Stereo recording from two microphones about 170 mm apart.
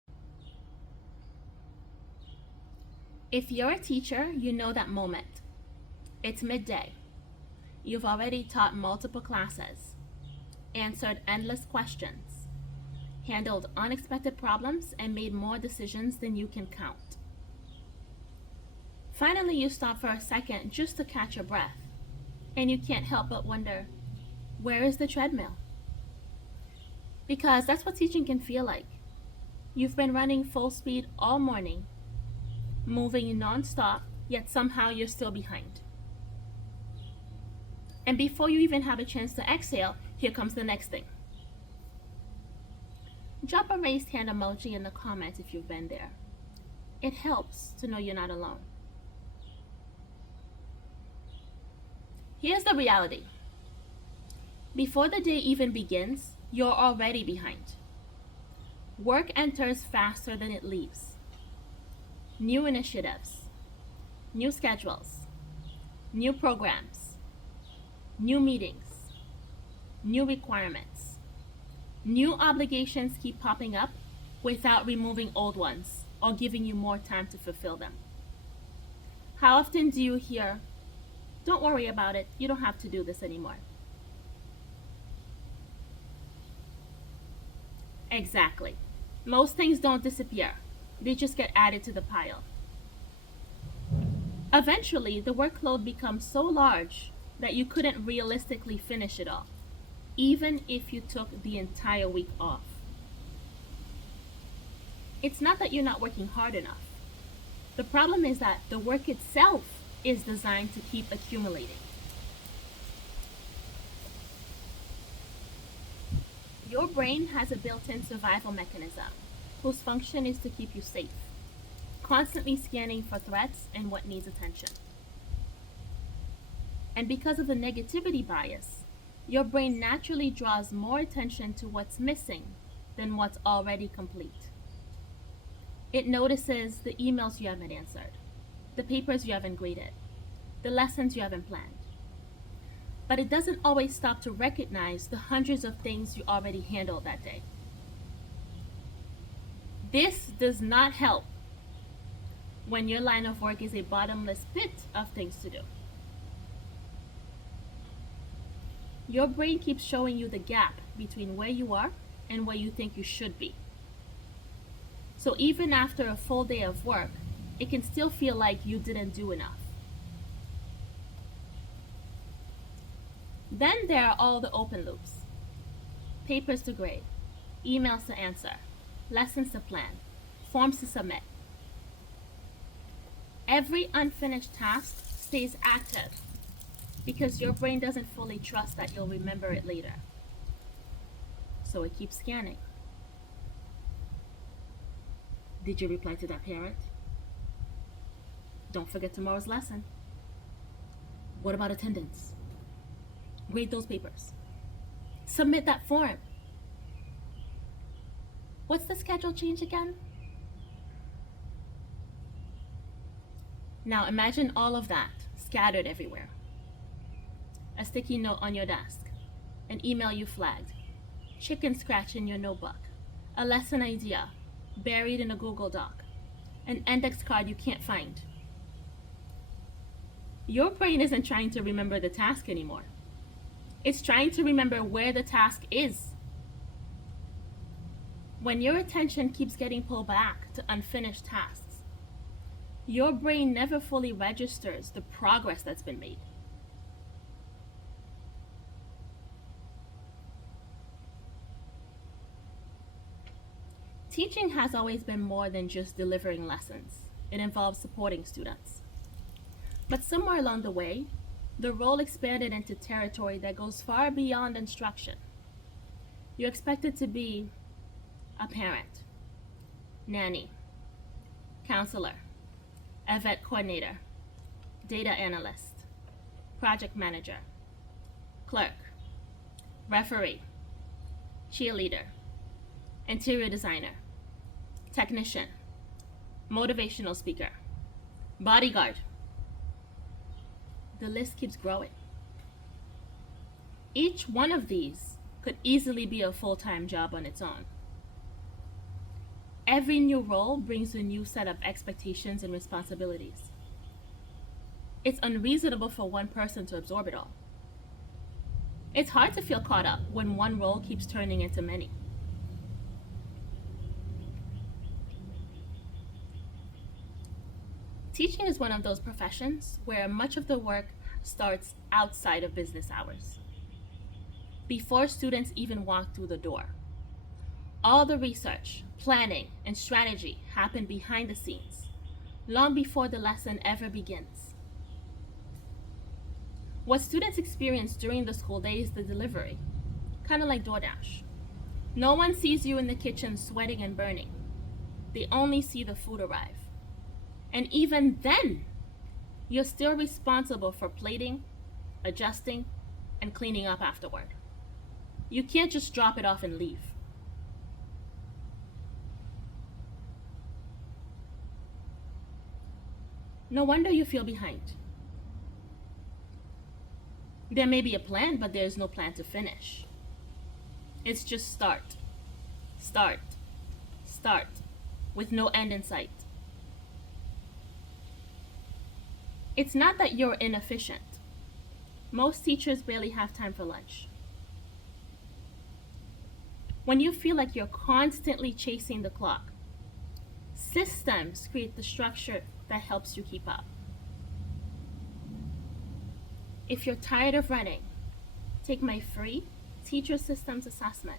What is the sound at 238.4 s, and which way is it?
A woman's voice, 50° left (ahead or behind).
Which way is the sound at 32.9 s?
50° left (ahead or behind).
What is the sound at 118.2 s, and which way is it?
A woman's voice, 50° left (ahead or behind).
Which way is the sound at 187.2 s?
50° left (ahead or behind).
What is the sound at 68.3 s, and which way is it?
A woman's voice, 50° left (ahead or behind).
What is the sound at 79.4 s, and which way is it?
A woman's voice, 50° left (ahead or behind).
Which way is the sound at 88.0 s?
50° left (ahead or behind).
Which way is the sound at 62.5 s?
50° left (ahead or behind).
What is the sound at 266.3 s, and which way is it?
A woman's voice, 50° left (ahead or behind).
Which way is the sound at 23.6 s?
50° left (ahead or behind).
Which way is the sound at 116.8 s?
50° left (ahead or behind).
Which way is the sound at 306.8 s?
50° left (ahead or behind).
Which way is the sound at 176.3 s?
50° left (ahead or behind).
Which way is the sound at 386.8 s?
50° left (ahead or behind).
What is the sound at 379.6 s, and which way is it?
A woman's voice, 50° left (ahead or behind).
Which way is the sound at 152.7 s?
50° left (ahead or behind).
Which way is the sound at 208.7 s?
50° left (ahead or behind).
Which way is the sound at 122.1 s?
50° left (ahead or behind).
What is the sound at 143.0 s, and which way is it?
Speech, 50° left (ahead or behind).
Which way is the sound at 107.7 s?
50° left (ahead or behind).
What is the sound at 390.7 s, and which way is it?
A woman's voice, 50° left (ahead or behind).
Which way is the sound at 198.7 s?
45° left (ahead or behind).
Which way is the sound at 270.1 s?
45° left (ahead or behind).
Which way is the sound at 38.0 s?
50° left (ahead or behind).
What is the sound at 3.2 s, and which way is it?
A woman's voice, 50° left (ahead or behind).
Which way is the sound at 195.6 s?
45° left (ahead or behind).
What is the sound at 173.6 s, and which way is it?
A woman's voice, 50° left (ahead or behind).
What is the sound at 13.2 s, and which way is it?
A woman's voice, 50° left (ahead or behind).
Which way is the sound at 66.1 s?
50° left (ahead or behind).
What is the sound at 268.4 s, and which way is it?
A woman's voice, 50° left (ahead or behind).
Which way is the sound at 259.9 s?
50° left (ahead or behind).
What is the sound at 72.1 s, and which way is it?
A woman's voice, 50° left (ahead or behind).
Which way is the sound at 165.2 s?
50° left (ahead or behind).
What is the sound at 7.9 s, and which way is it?
A woman's voice, 50° left (ahead or behind).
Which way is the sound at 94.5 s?
50° left (ahead or behind).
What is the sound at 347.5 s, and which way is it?
A woman's voice, 50° left (ahead or behind).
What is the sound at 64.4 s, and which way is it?
A woman's voice, 45° left (ahead or behind).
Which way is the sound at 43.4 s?
50° left (ahead or behind).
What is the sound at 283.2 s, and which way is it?
A woman's voice, 50° left (ahead or behind).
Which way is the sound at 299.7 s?
50° left (ahead or behind).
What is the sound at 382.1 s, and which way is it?
A woman's voice, 55° left (ahead or behind).